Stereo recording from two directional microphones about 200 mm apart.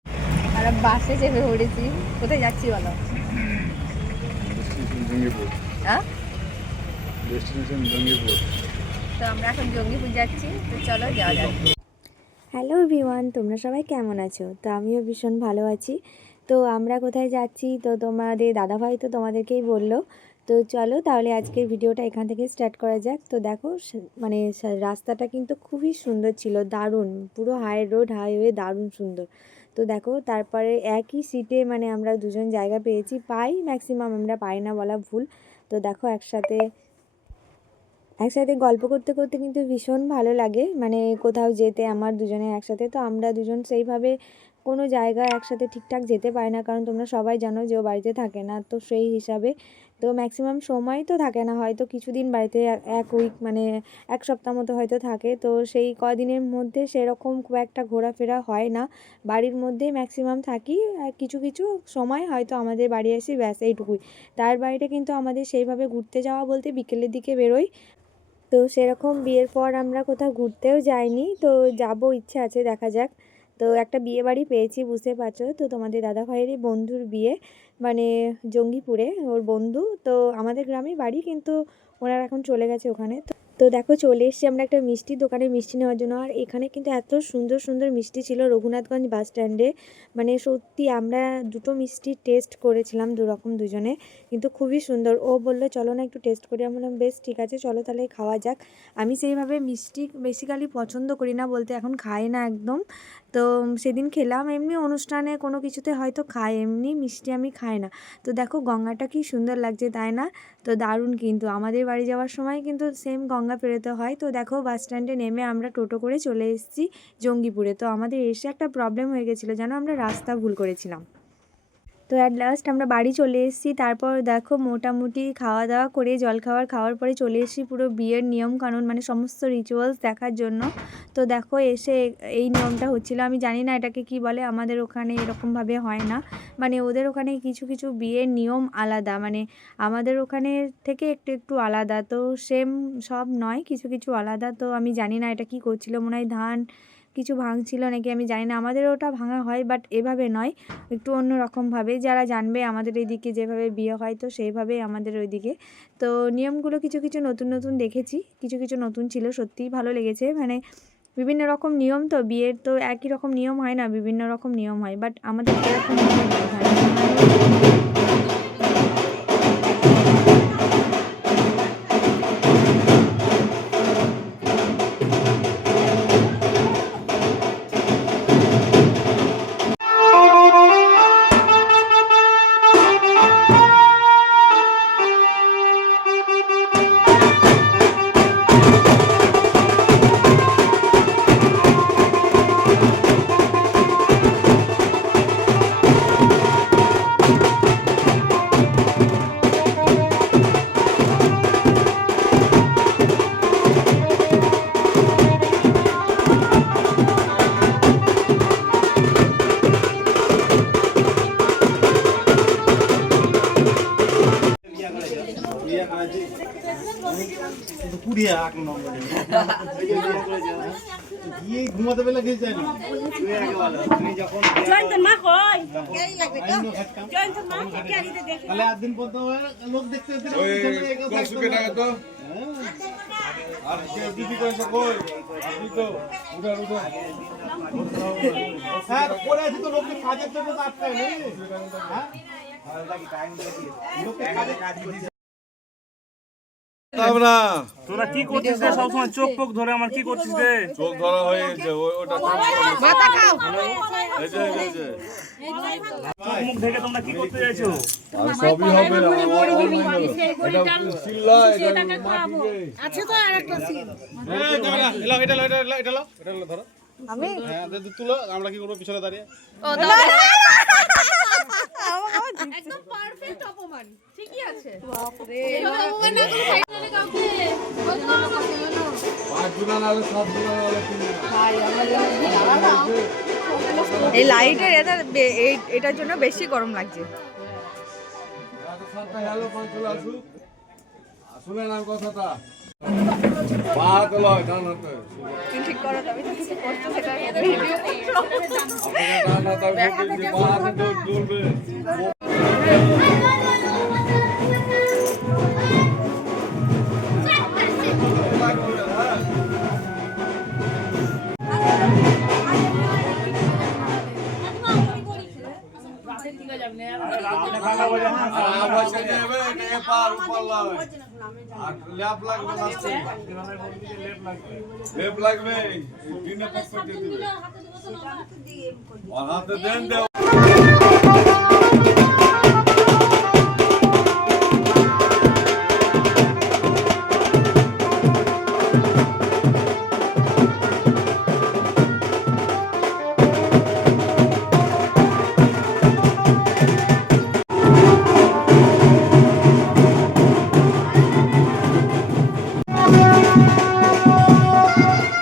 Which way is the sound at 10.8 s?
10° left (ahead or behind).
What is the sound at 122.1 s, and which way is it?
A woman's voice, 5° left (ahead or behind).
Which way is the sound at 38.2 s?
10° left (ahead or behind).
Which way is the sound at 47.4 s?
5° left (ahead or behind).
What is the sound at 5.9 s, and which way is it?
Speech, 10° left (ahead or behind).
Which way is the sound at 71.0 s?
5° left (ahead or behind).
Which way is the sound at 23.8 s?
5° left (ahead or behind).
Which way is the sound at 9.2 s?
15° left (ahead or behind).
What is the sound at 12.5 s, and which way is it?
Speech, 10° left (ahead or behind).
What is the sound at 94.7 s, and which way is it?
Speech, centre (ahead or behind).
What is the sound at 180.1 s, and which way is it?
Music, 40° right (ahead or behind).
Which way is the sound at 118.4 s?
Centre (ahead or behind).